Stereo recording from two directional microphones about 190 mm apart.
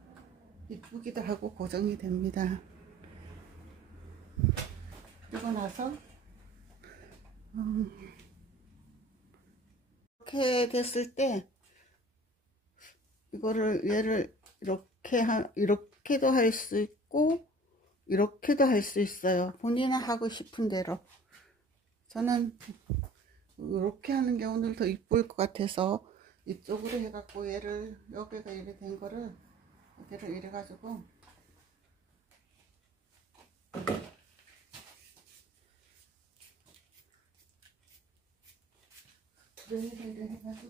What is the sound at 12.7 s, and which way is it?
Speech, 45° left (ahead or behind).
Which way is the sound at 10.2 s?
25° left (ahead or behind).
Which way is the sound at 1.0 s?
50° right (ahead or behind).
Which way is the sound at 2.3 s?
40° right (ahead or behind).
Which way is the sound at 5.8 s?
40° right (ahead or behind).